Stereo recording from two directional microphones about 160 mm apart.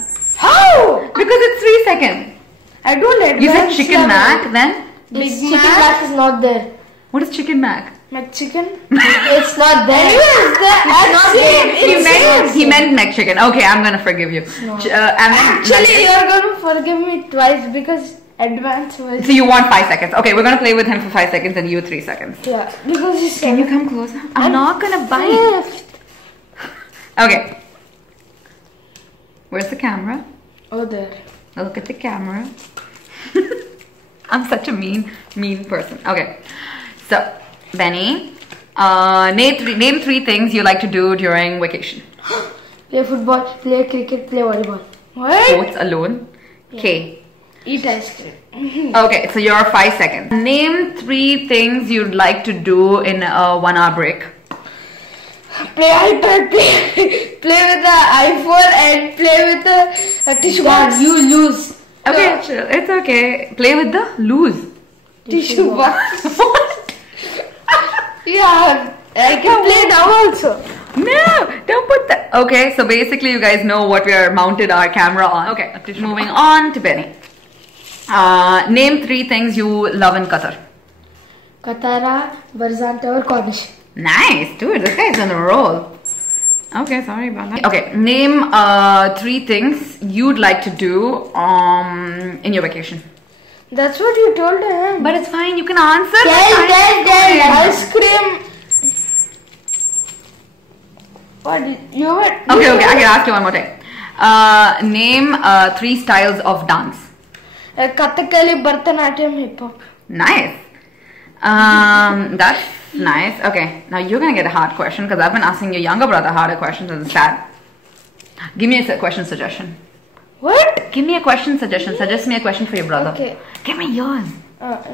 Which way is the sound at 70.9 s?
Centre (ahead or behind).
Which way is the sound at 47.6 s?
30° left (ahead or behind).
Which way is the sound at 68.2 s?
30° left (ahead or behind).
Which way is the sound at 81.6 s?
30° right (ahead or behind).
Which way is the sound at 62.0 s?
Centre (ahead or behind).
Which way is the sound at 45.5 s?
Centre (ahead or behind).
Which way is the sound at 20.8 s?
Centre (ahead or behind).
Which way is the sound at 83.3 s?
30° right (ahead or behind).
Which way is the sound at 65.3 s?
35° left (ahead or behind).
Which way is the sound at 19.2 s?
5° left (ahead or behind).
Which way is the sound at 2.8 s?
30° left (ahead or behind).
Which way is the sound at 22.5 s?
30° left (ahead or behind).